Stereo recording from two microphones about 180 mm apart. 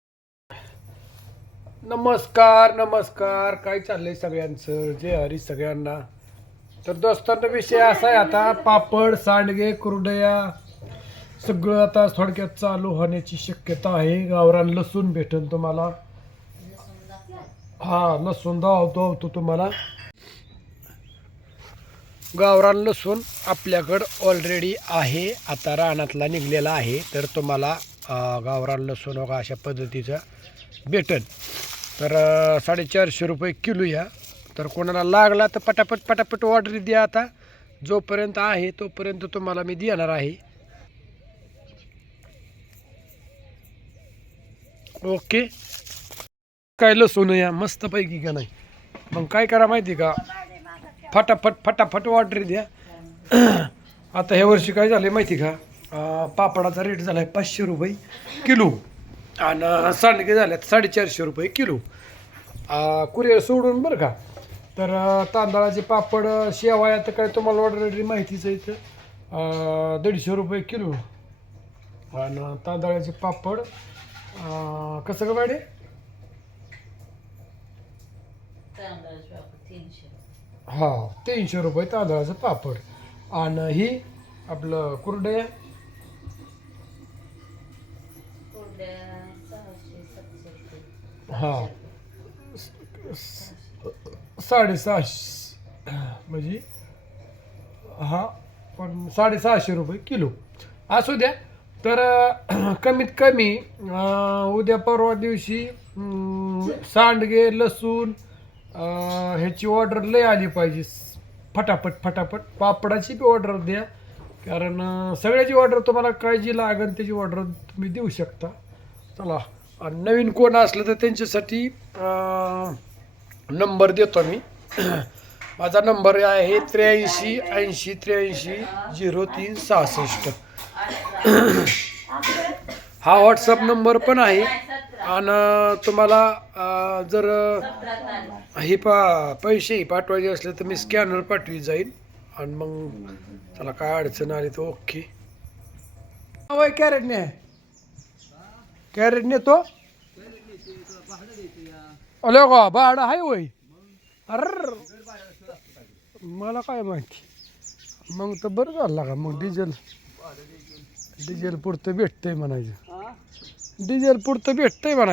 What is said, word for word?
नमस्कार नमस्कार, काय चाललंय सगळ्यांचं? जय हरी सगळ्यांना. तर दोस्तांना विषय असा आहे, आता पापड सांडगे कुरडया सगळं आता थोडक्यात चालू होण्याची शक्यता आहे. गावरान लसूण भेटन तुम्हाला. हा लसूण धावतो होतो तुम्हाला. गावरान लसूण आपल्याकडं ऑलरेडी आहे, आता रानातला निघलेला आहे. तर तुम्हाला गावरान लसूण बघा अशा पद्धतीचं भेटन. तर साडेचारशे रुपये किलो या. तर कोणाला लागला तर पटापट पटापट ऑर्डर द्या. आता जोपर्यंत आहे तोपर्यंत तुम्हाला मी देणार आहे. ओके. काय लसूण या मस्तपैकी का नाही. मग काय करा माहिती का, फटाफट फटाफट ऑर्डर द्या. आता ह्या वर्षी काय झालं माहिती का, पापडाचा रेट झाला आहे पाचशे रुपये किलो आणि सांडगे झाल्यात साडेचारशे रुपये किलो. कुरिअर सोडून बरं का. तर तांदळाचे पापड शेवाया तर काय तुम्हाला ऑलरेडी माहितीच आहे. तर दीडशे रुपये किलो आणि तांदळाचे पापड कसं का मॅडे हां तीनशे रुपये तांदळाचं पापड. आणि ही आपलं कुरडया हां साडेसहाशे म्हणजे हां पण साडेसहाशे रुपये किलो असू द्या. तर कमीत कमी उद्या परवा दिवशी सांडगे लसूण ह्याची ऑर्डर लय आली पाहिजे. फटाफट फटाफट पापडाची बी ऑर्डर द्या, कारण सगळ्याची ऑर्डर तुम्हाला काय जी लागेल त्याची ऑर्डर तुम्ही देऊ शकता. चला, आणि नवीन कोण असलं तर त्यांच्यासाठी नंबर देतो मी. माझा नंबर आहे त्र्याऐंशी ऐंशी त्र्याऐंशी झिरो तीन सहासष्ट. हा व्हॉट्सअप नंबर पण आहे. आणि तुम्हाला जर हे पा पैसेही पाठवायचे असले तर मी स्कॅनर पाठवी जाईल. आणि मग चला काय अडचण आली तर ओके. वय कॅरेट ने कॅरेट नेतो अले का भाडं आहे वय. अर मला काय माहिती. मग तर बरं झालं का. मग डिझेल डिझेल पुरतं भेटतंय म्हणायचं. डिझेल पुरतं भेटतंय म्हणायचं.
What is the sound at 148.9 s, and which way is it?
Speech, 5° left (ahead or behind).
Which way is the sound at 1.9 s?
10° left (ahead or behind).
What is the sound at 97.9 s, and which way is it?
Speech, 15° left (ahead or behind).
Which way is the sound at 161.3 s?
20° left (ahead or behind).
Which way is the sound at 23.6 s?
Centre (ahead or behind).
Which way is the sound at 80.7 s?
10° left (ahead or behind).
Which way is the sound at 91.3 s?
10° left (ahead or behind).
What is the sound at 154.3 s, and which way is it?
Bird, 30° left (ahead or behind).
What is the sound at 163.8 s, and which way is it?
Speech, 20° left (ahead or behind).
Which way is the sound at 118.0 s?
10° left (ahead or behind).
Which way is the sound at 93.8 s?
15° left (ahead or behind).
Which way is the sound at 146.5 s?
5° left (ahead or behind).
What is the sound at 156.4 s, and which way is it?
Speech, 35° left (ahead or behind).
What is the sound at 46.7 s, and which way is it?
Speech, 5° left (ahead or behind).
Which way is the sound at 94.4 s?
15° left (ahead or behind).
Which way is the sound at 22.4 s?
Centre (ahead or behind).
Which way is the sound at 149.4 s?
25° left (ahead or behind).